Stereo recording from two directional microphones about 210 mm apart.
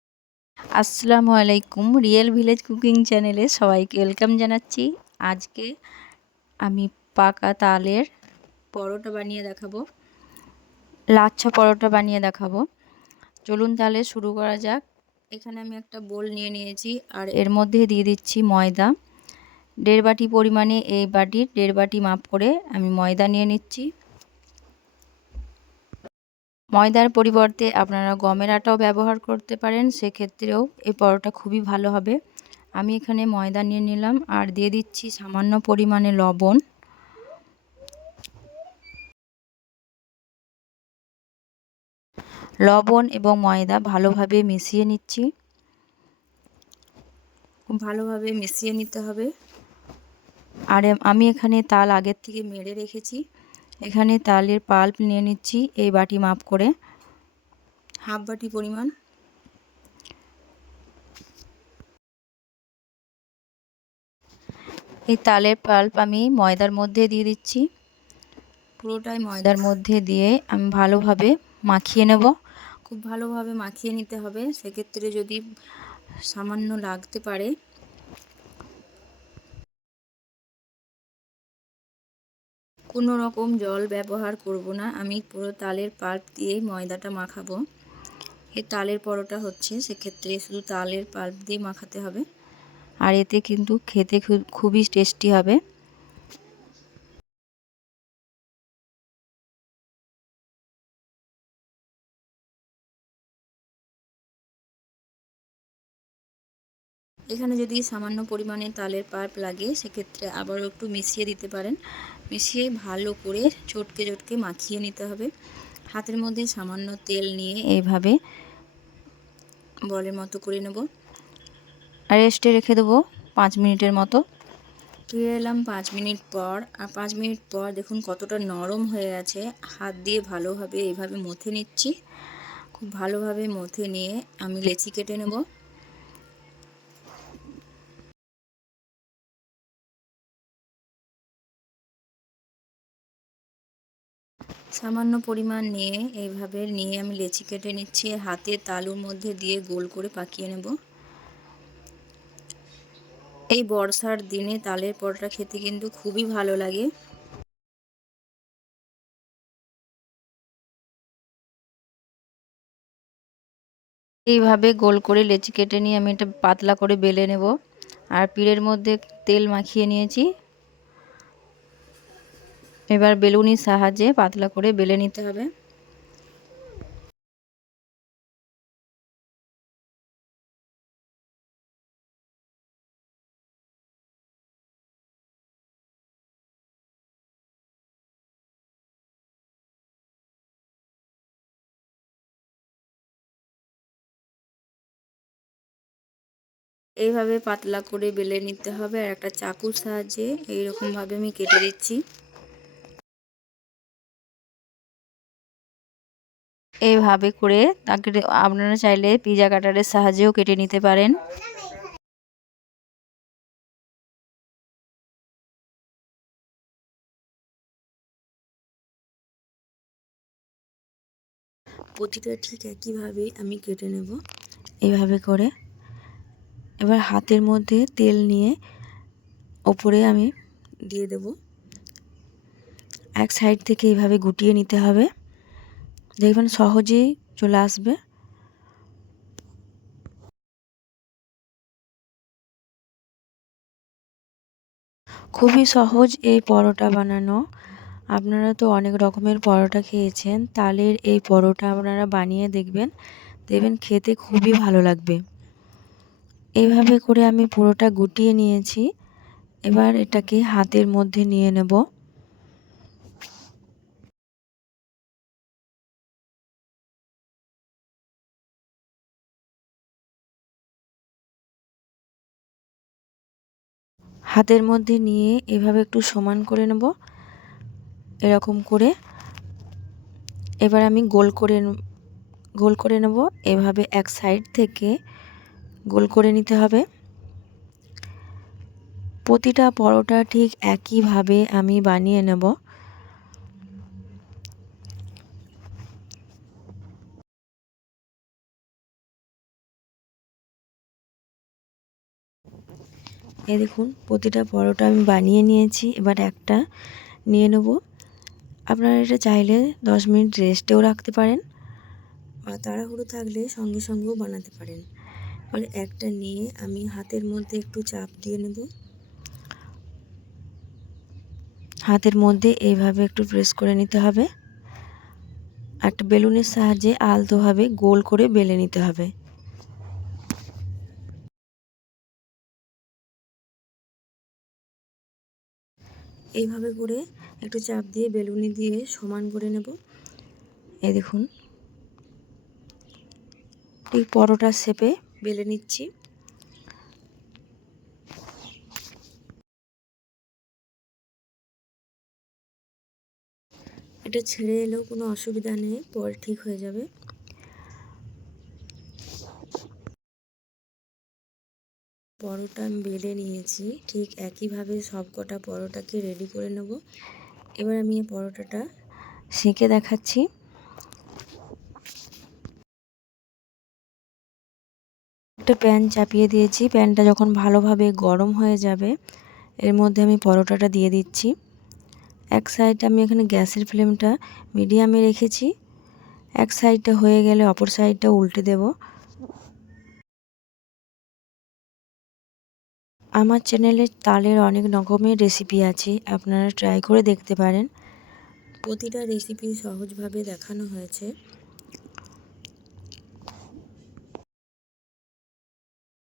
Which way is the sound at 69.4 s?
50° left (ahead or behind).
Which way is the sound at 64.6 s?
55° left (ahead or behind).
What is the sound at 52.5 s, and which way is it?
Speech, 5° left (ahead or behind).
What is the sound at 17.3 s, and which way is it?
A woman's voice, 55° left (ahead or behind).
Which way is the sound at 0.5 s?
55° left (ahead or behind).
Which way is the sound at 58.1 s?
Centre (ahead or behind).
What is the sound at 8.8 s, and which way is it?
Speech, centre (ahead or behind).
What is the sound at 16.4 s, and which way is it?
A woman's voice, 55° left (ahead or behind).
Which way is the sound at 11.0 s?
60° left (ahead or behind).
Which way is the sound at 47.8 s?
Centre (ahead or behind).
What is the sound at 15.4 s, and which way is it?
Speech, centre (ahead or behind).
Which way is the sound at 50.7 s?
55° left (ahead or behind).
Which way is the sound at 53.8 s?
55° left (ahead or behind).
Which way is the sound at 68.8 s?
Centre (ahead or behind).